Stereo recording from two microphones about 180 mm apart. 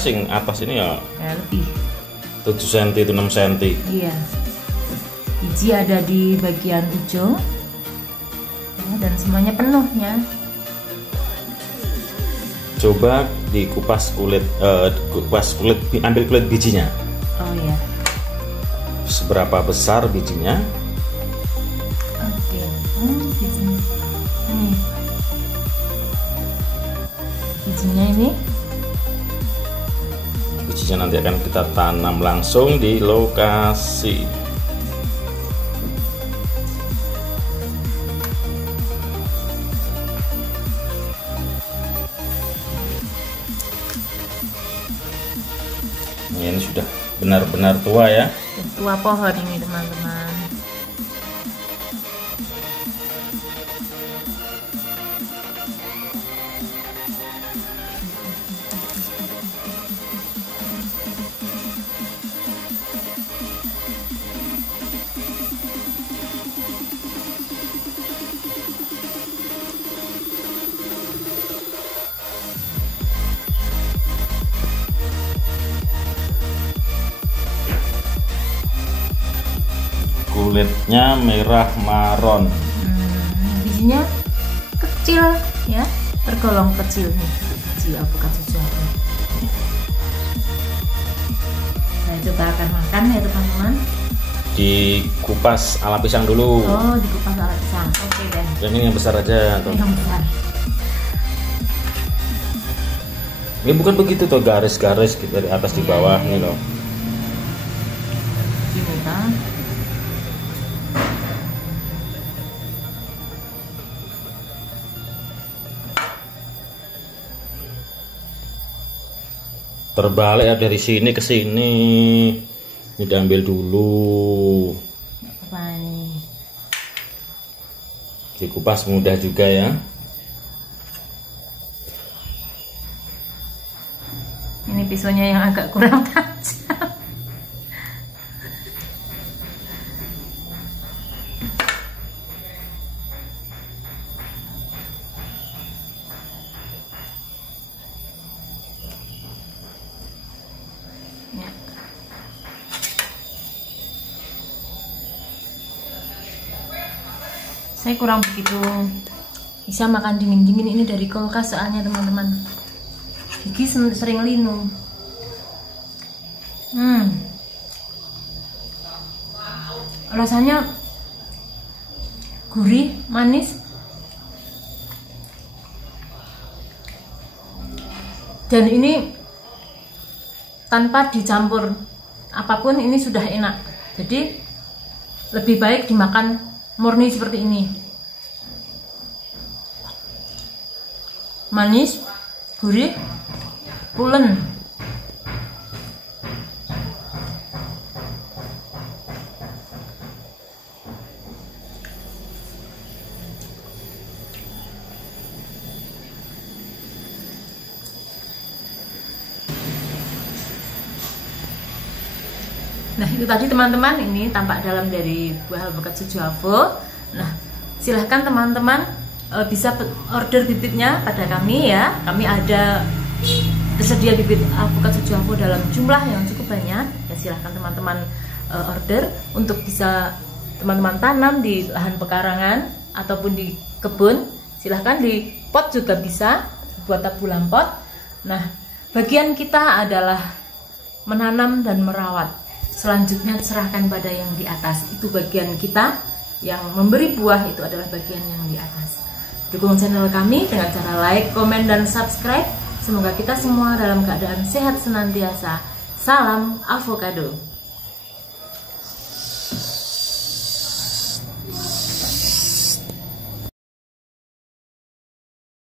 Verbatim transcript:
Sing atas ini ya, ya lebih tujuh sentimeter itu enam sentimeter. Iya. Biji ada di bagian ujung ya, dan semuanya penuh ya. Coba dikupas kulit, uh, kupas kulit, ambil kulit bijinya. Oh ya. Seberapa besar bijinya? Oke, hmm, bijinya. Ini. Bijinya ini. Bijinya nanti akan kita tanam langsung di lokasi. Ini sudah benar-benar tua ya. Tua pohon ini teman-teman. Kulitnya merah maron. Hmm, bijinya kecil ya, tergolong kecil nih, biji alpukat hijau. Nah, coba akan makan ya teman-teman. Dikupas ala pisang dulu. Oh, dikupas ala pisang. Oke deh. Yang ini yang besar aja. Tuh. Yang besar. Ini bukan begitu tuh, garis-garis gitu dari atas di bawah yeah. Nih loh. Gini kan. Terbalik ya, dari sini ke sini. Ini diambil dulu. Apa ini? Dikupas mudah juga ya. Ini pisaunya yang agak kurang tajam. Saya kurang begitu bisa makan dingin-dingin ini dari kulkas soalnya teman-teman. Gigi sering linu. Hmm. Rasanya gurih, manis. Dan ini tanpa dicampur apapun ini sudah enak. Jadi lebih baik dimakan murni seperti ini, manis, gurih, pulen. Nah itu tadi teman-teman, ini tampak dalam dari buah alpukat Sujavo. Nah silahkan teman-teman e, bisa order bibitnya pada kami ya. Kami ada tersedia bibit alpukat Sujavo dalam jumlah yang cukup banyak ya. Silahkan teman-teman e, order untuk bisa teman-teman tanam di lahan pekarangan ataupun di kebun. Silahkan di pot juga bisa, buat tabulan pot. Nah bagian kita adalah menanam dan merawat. Selanjutnya serahkan pada yang di atas. Itu bagian kita, yang memberi buah itu adalah bagian yang di atas. Dukung channel kami dengan cara like, komen, dan subscribe. Semoga kita semua dalam keadaan sehat senantiasa. Salam avocado.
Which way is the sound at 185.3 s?
5° left (ahead or behind).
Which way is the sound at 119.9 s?
10° right (ahead or behind).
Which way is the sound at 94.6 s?
Centre (ahead or behind).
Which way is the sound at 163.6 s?
5° left (ahead or behind).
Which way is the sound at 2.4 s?
Centre (ahead or behind).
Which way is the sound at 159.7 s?
Centre (ahead or behind).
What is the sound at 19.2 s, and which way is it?
Speech, 5° right (ahead or behind).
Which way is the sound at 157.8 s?
Centre (ahead or behind).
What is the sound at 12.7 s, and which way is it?
Speech, centre (ahead or behind).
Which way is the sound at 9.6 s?
5° right (ahead or behind).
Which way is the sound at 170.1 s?
5° left (ahead or behind).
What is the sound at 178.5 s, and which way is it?
A woman's voice, 5° left (ahead or behind).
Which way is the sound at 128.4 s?
10° right (ahead or behind).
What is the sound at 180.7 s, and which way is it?
A woman's voice, 5° left (ahead or behind).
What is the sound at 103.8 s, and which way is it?
Speech, 10° right (ahead or behind).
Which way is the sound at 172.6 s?
5° left (ahead or behind).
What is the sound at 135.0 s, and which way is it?
A woman's voice, 5° right (ahead or behind).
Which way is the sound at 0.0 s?
5° left (ahead or behind).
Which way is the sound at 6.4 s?
20° right (ahead or behind).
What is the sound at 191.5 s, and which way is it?
A woman's voice, 5° left (ahead or behind).